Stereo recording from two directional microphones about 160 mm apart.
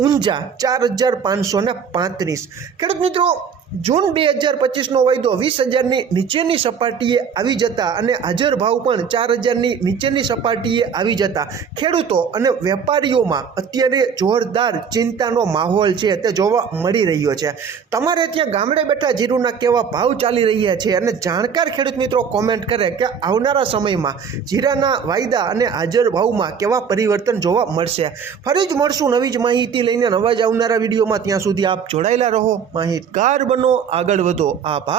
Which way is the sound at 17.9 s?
25° right (ahead or behind).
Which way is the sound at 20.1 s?
35° right (ahead or behind).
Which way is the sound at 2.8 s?
35° right (ahead or behind).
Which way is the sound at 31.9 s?
45° right (ahead or behind).